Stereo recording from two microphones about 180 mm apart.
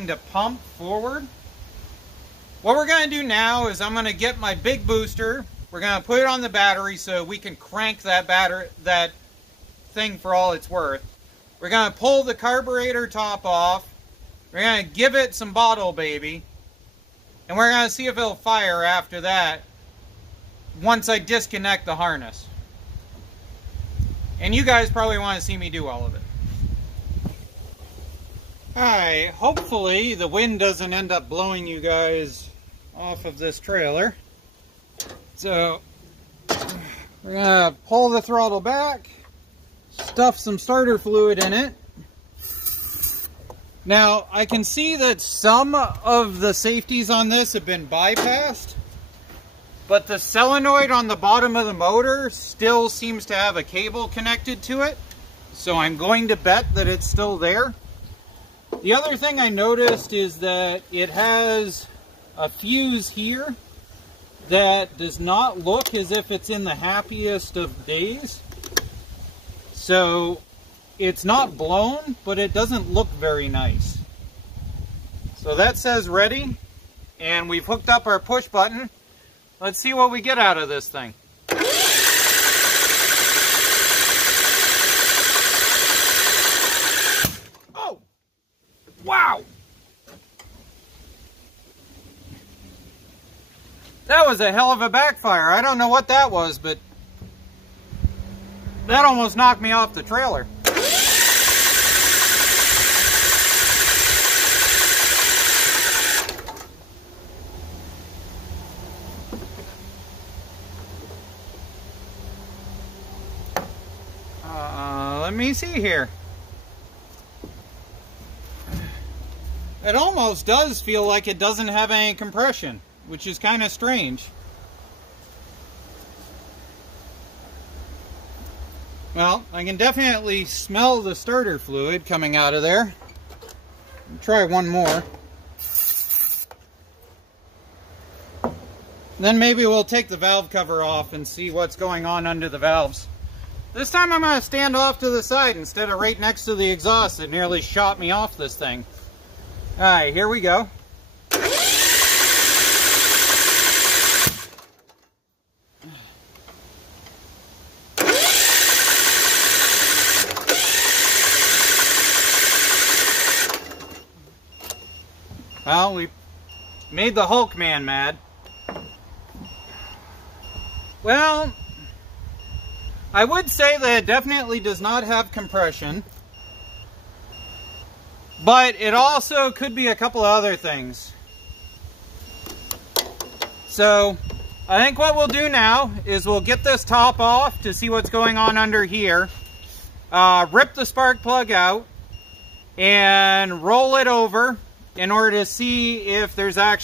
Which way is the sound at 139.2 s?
30° right (ahead or behind).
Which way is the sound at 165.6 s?
20° left (ahead or behind).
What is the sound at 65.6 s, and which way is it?
Speech, 25° left (ahead or behind).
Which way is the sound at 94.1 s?
10° left (ahead or behind).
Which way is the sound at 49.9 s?
10° right (ahead or behind).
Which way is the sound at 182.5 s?
25° left (ahead or behind).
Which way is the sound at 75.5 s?
20° left (ahead or behind).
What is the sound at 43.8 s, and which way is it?
Speech, 35° right (ahead or behind).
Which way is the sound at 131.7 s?
40° right (ahead or behind).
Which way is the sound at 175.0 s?
25° right (ahead or behind).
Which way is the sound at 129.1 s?
40° right (ahead or behind).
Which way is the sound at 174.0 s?
15° right (ahead or behind).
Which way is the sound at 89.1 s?
10° left (ahead or behind).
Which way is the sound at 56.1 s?
15° left (ahead or behind).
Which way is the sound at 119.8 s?
40° right (ahead or behind).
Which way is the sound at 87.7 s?
20° left (ahead or behind).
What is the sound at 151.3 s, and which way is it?
Engine, centre (ahead or behind).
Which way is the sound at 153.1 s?
Centre (ahead or behind).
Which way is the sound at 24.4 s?
5° right (ahead or behind).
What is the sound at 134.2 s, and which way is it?
Speech, 20° right (ahead or behind).